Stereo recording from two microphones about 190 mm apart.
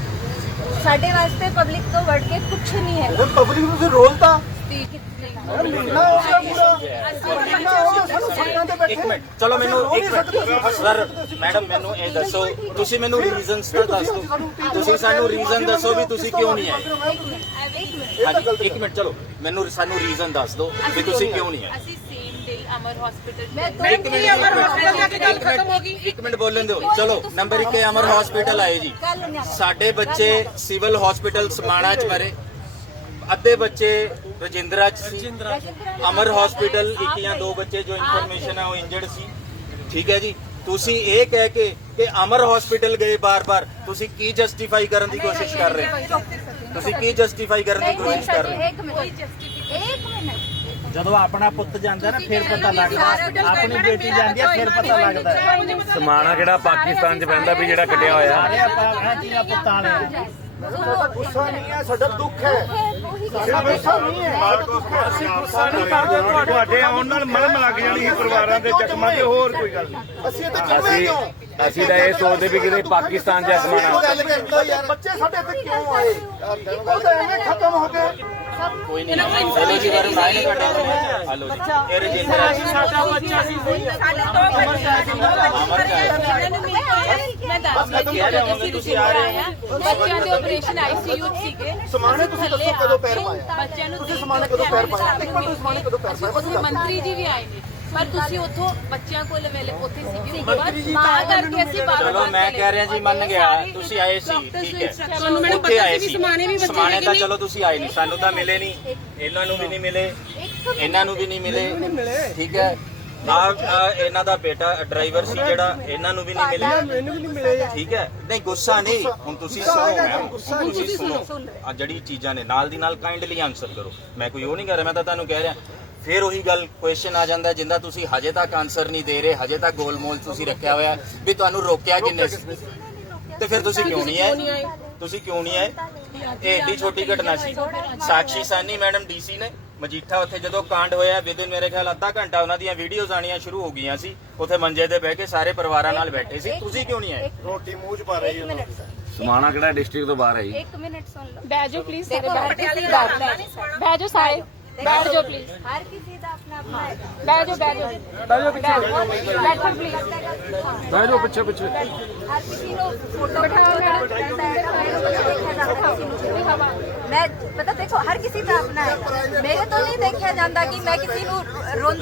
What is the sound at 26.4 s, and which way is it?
Speech, 15° right (ahead or behind).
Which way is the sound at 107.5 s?
25° right (ahead or behind).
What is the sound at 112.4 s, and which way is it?
Speech, 20° right (ahead or behind).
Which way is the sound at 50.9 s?
40° left (ahead or behind).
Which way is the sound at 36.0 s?
15° right (ahead or behind).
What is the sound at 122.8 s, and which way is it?
Speech, 20° right (ahead or behind).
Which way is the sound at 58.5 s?
55° left (ahead or behind).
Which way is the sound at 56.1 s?
45° right (ahead or behind).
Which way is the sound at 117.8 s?
15° right (ahead or behind).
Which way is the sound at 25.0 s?
55° left (ahead or behind).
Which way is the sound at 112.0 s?
45° right (ahead or behind).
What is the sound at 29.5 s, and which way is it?
Speech, 20° right (ahead or behind).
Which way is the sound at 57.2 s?
50° right (ahead or behind).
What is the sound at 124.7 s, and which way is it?
Speech, 15° right (ahead or behind).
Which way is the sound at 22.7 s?
35° left (ahead or behind).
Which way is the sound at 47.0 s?
15° right (ahead or behind).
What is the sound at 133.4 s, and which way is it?
Speech, 20° right (ahead or behind).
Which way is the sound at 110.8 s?
35° right (ahead or behind).